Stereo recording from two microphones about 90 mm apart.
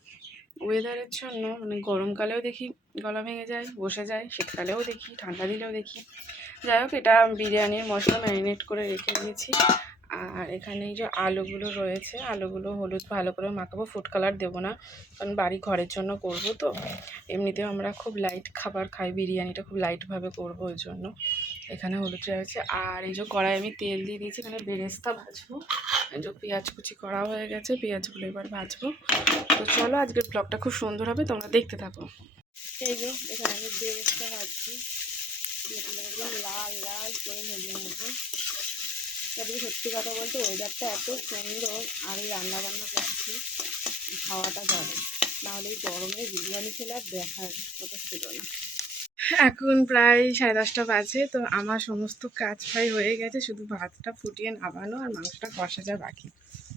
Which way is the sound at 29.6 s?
20° left (ahead or behind).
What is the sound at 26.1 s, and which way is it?
Speech, 20° left (ahead or behind).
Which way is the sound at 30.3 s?
5° left (ahead or behind).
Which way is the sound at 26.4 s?
35° left (ahead or behind).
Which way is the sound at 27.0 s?
10° right (ahead or behind).